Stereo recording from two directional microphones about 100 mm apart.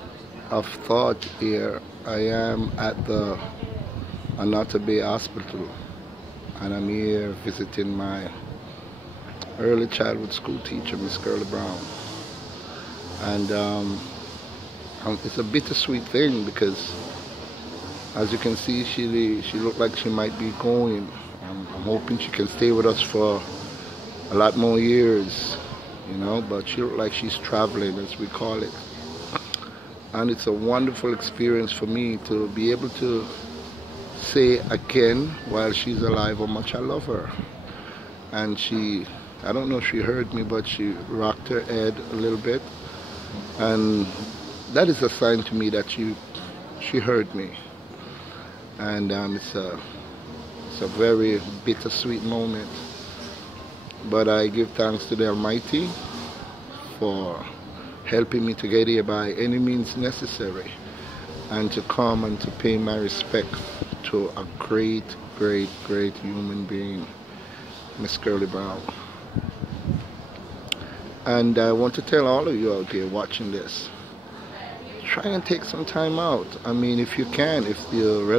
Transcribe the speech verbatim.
of thought here. I am at the Anata Bay Hospital, and I'm here visiting my early childhood school teacher, Miss Curly Brown. And um, it's a bittersweet thing because, as you can see, she she looked like she might be going. I'm, I'm hoping she can stay with us for a lot more years, you know, but she looked like she's traveling, as we call it. And it's a wonderful experience for me to be able to say again while she's alive how much I love her. And she, I don't know if she heard me, but she rocked her head a little bit. And that is a sign to me that she, she heard me. And um, it's, a, it's a very bittersweet moment. But I give thanks to the Almighty for helping me to get here by any means necessary, and to come and to pay my respect to a great, great, great human being, Miss Curly Brown. And I want to tell all of you out there watching this, try and take some time out. I mean, if you can, if you're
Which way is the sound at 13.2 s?
5° left (ahead or behind).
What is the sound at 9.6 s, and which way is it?
Speech, 10° left (ahead or behind).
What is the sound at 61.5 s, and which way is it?
Speech, 15° left (ahead or behind).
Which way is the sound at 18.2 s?
10° left (ahead or behind).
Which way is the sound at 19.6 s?
15° left (ahead or behind).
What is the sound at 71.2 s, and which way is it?
Speech, 15° left (ahead or behind).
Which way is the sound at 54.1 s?
15° left (ahead or behind).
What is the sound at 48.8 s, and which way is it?
Speech, 15° left (ahead or behind).